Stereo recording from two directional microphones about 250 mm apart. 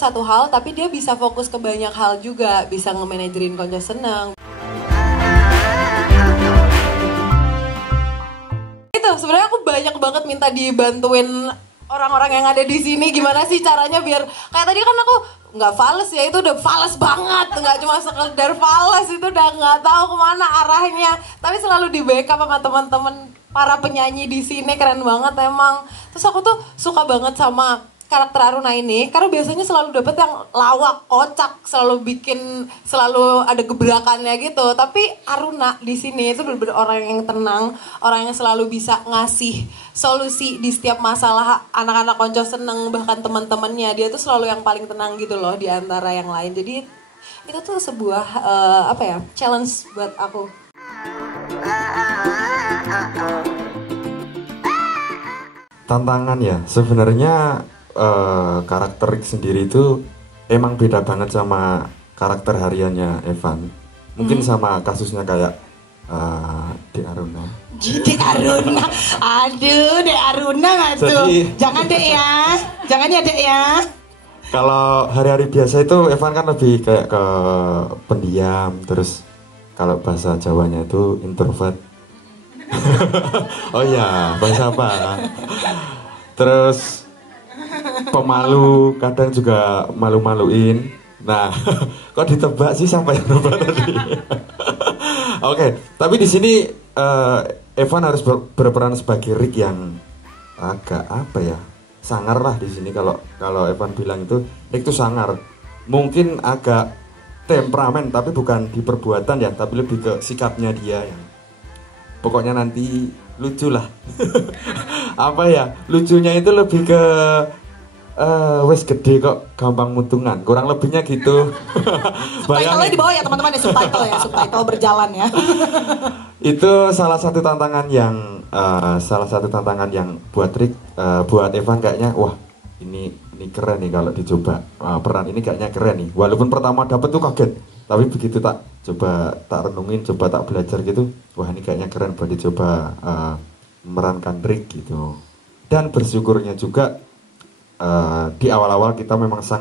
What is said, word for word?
satu hal, tapi dia bisa fokus ke banyak hal juga, bisa nge-managerin konco seneng. Itu sebenarnya aku banyak banget minta dibantuin orang-orang yang ada di sini, gimana sih caranya biar kayak tadi kan aku nggak fales ya, itu udah fales banget, nggak cuma sekedar fales, itu udah nggak tahu kemana arahnya, tapi selalu di backup sama teman-teman para penyanyi di sini, keren banget emang. Terus aku tuh suka banget sama karakter Aruna ini, karena biasanya selalu dapet yang lawak, kocak, selalu bikin, selalu ada gebrakannya gitu. Tapi Aruna di sini itu bener-bener orang yang tenang, orang yang selalu bisa ngasih solusi di setiap masalah anak-anak konco seneng, bahkan teman-temannya. Dia tuh selalu yang paling tenang gitu loh di antara yang lain. Jadi itu tuh sebuah uh, apa ya, challenge buat aku. Tantangan ya, sebenarnya Uh, karakter sendiri itu emang beda banget sama karakter hariannya Evan. Mungkin hmm. sama kasusnya kayak uh, De Aruna. De Aruna, aduh De Aruna nggak tuh? Jangan Dek ya, jangan ya Dek ya. Kalau hari-hari biasa itu Evan kan lebih kayak ke pendiam, terus kalau bahasa Jawanya itu introvert. Oh ya, bahasa apa? Terus pemalu, kadang juga malu-maluin. Nah, kok ditebak sih siapa yang nebak tadi? Oke, okay, tapi di sini uh, Evan harus ber berperan sebagai Rick yang agak apa ya, sangar lah di sini. Kalau kalau Evan bilang itu Rick itu sangar, mungkin agak temperamen, tapi bukan di perbuatan ya, tapi lebih ke sikapnya dia yang pokoknya nanti lucu lah. Apa ya, lucunya itu lebih ke Uh, wes gede kok gampang muntungan, kurang lebihnya gitu. Subtitle di bawah ya teman-teman, ya subtitle ya, subtitle berjalan ya. Itu salah satu tantangan yang uh, salah satu tantangan yang buat Rick, uh, buat Evan kayaknya wah ini ini keren nih kalau dicoba uh, peran ini kayaknya keren nih. Walaupun pertama dapet tuh kaget, tapi begitu tak coba tak renungin, coba tak belajar gitu, wah ini kayaknya keren buat dicoba uh, memerankan Rick gitu. Dan bersyukurnya juga Uh, di awal-awal kita memang sangat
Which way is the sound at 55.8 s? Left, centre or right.
Centre.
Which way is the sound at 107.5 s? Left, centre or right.
Centre.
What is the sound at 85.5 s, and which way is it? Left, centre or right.
Chuckle, centre.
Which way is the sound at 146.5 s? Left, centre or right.
Centre.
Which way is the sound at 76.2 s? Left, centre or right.
Centre.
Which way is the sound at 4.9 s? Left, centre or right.
Centre.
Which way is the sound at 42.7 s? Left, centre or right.
Centre.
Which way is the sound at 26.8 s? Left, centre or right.
Centre.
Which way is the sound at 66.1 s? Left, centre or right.
Centre.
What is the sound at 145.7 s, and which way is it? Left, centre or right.
Speech, centre.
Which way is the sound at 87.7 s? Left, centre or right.
Centre.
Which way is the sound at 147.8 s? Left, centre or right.
Centre.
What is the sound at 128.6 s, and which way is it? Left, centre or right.
Speech, centre.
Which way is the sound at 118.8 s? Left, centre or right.
Centre.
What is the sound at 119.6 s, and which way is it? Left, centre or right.
Speech, left.